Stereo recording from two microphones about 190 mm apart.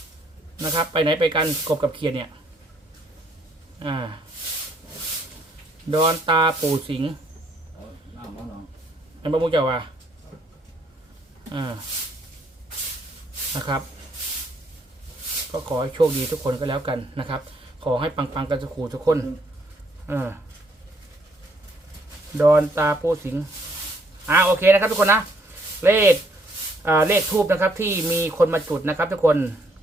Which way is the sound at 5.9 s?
25° right (ahead or behind).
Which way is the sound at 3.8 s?
25° right (ahead or behind).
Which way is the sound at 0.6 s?
25° right (ahead or behind).